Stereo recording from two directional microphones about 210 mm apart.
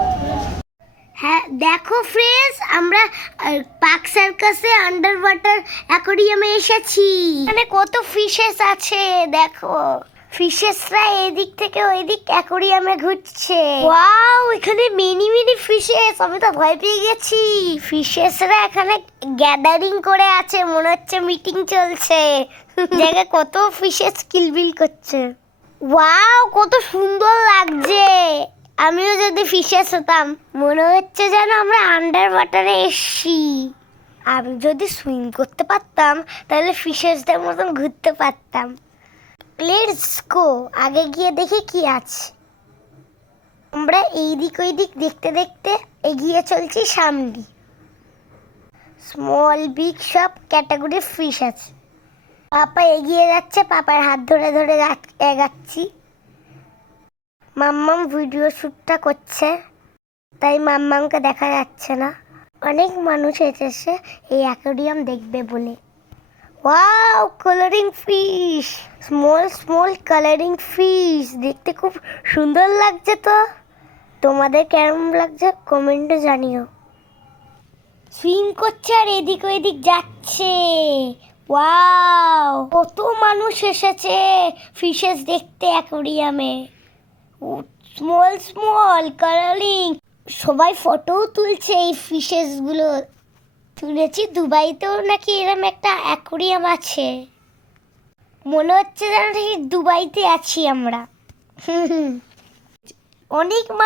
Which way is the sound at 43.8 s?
20° left (ahead or behind).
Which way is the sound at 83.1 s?
10° left (ahead or behind).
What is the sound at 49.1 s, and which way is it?
A child's voice, 15° left (ahead or behind).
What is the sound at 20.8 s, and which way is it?
A woman's voice, 10° right (ahead or behind).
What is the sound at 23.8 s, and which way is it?
A child's voice, 15° left (ahead or behind).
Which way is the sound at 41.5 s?
15° left (ahead or behind).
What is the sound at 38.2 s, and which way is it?
A child's voice, 15° left (ahead or behind).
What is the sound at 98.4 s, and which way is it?
A child's voice, 5° right (ahead or behind).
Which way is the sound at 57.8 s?
10° left (ahead or behind).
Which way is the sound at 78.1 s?
10° left (ahead or behind).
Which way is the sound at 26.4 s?
Centre (ahead or behind).